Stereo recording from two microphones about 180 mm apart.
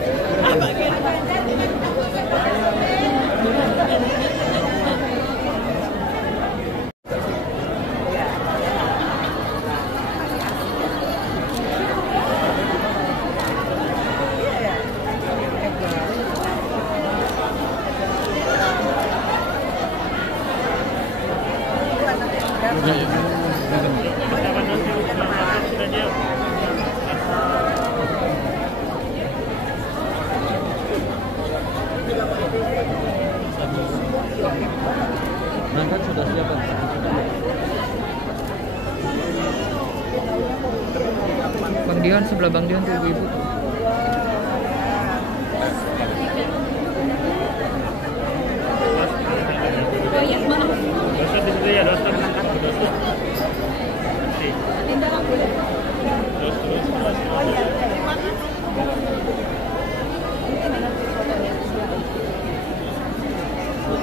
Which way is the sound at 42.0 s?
65° right (ahead or behind).